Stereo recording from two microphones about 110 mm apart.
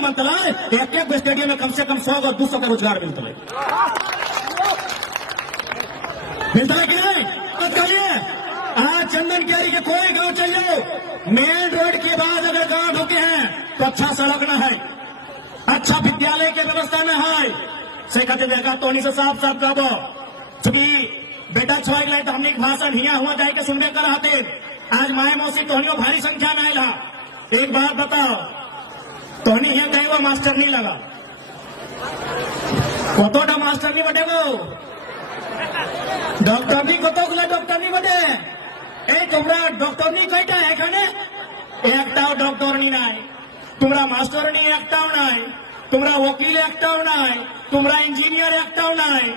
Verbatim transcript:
एक एक स्टेडियम में कम से कम सौ और दो सौ का रोजगार मिलता है मिलता है कि नहीं? आज चंदन कैरी के कोई गांव चल जाओ, मेन रोड के बाद अगर गांव ढुके हैं तो अच्छा सड़क न है, अच्छा विद्यालय के व्यवस्था में है से कहते देखा तो नहीं से साफ साफ कहो चूंकि बेटा छुआ गए तो हमने भाषण हिया हुआ जाके सुनबे कर रहे आज माए मौसी तोहनियों भारी संख्या में आयला। एक बात बताओ तोहनी हिया गए वो मास्टर नहीं लगा कतोटा मास्टर नहीं बटे वो डॉक्टर नहीं कत डॉक्टर नहीं बटे ए तुम्हारा डॉक्टर नहीं कईटा एखाने एकटाओ डॉक्टर नहीं नाई तुम्हारा मास्टर नहीं एकटाओ नाई तुम्हारा वकील एकटाओ नाई तुम्हारा इंजीनियर एकटाओ नाई।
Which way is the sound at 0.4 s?
30° left (ahead or behind).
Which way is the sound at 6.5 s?
30° left (ahead or behind).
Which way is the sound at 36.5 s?
30° left (ahead or behind).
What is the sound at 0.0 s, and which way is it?
A man's voice, 45° left (ahead or behind).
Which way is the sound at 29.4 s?
30° left (ahead or behind).